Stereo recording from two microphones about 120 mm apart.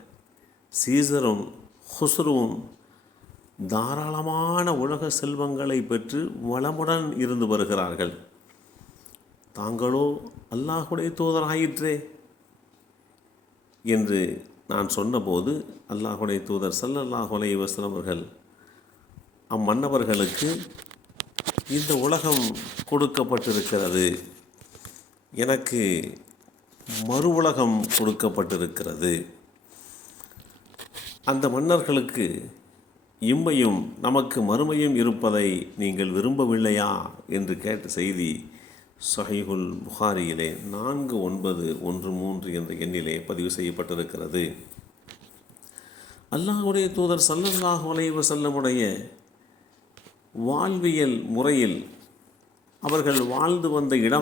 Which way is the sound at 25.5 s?
30° left (ahead or behind).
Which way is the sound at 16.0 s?
45° left (ahead or behind).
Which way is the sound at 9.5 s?
20° left (ahead or behind).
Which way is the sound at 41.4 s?
25° left (ahead or behind).